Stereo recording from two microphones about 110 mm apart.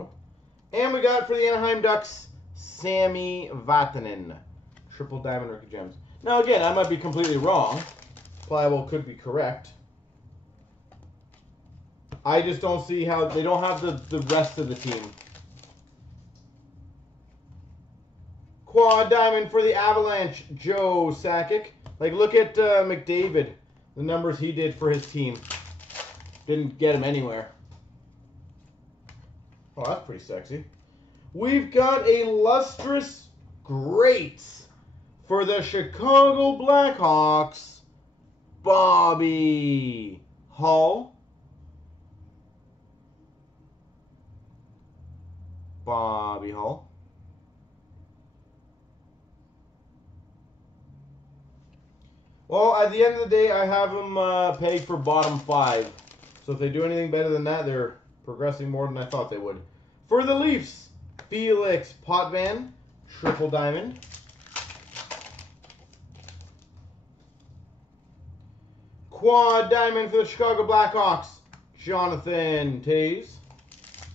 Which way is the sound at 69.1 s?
30° left (ahead or behind).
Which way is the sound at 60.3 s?
35° left (ahead or behind).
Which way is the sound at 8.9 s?
40° left (ahead or behind).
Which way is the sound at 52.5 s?
30° left (ahead or behind).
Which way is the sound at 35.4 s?
30° left (ahead or behind).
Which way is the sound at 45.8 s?
30° left (ahead or behind).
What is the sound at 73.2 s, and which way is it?
Typing, 15° left (ahead or behind).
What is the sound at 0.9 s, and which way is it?
Speech, 25° left (ahead or behind).